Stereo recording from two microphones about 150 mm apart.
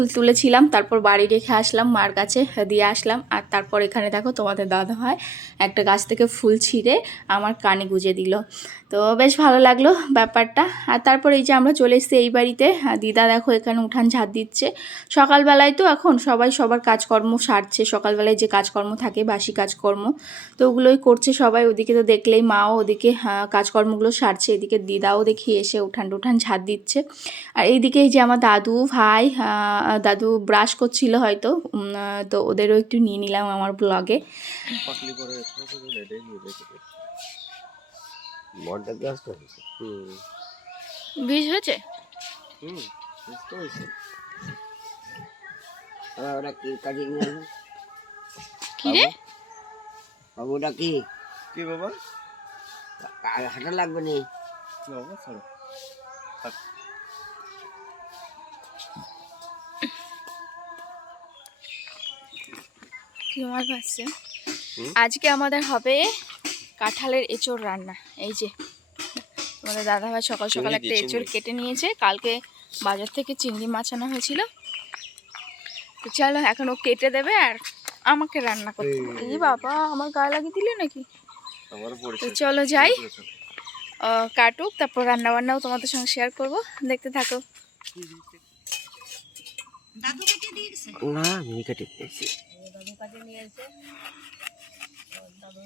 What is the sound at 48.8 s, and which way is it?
Speech, centre (ahead or behind).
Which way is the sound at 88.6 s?
80° right.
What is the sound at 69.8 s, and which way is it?
Speech, 15° left (ahead or behind).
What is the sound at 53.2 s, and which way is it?
Speech, 90° left.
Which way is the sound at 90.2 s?
90° right.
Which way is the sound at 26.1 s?
5° right (ahead or behind).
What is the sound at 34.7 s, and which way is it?
A woman's voice, 5° right (ahead or behind).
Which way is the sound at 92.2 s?
90° right.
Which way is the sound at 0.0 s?
15° right (ahead or behind).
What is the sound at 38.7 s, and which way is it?
Speech, 10° left (ahead or behind).